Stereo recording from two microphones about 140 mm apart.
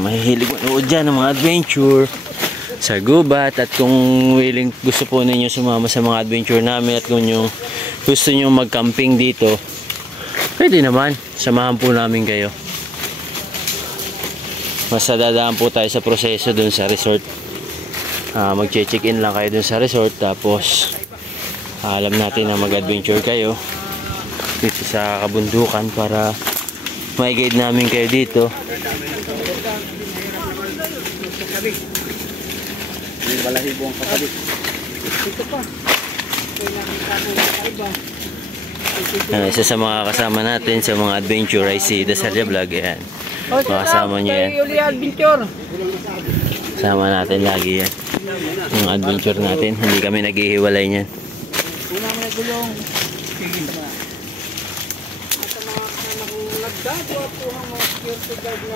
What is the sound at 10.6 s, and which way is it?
Speech, 30° right (ahead or behind).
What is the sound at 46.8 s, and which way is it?
Speech, 65° right (ahead or behind).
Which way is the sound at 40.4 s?
25° right (ahead or behind).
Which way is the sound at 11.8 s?
25° right (ahead or behind).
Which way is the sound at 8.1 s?
30° right (ahead or behind).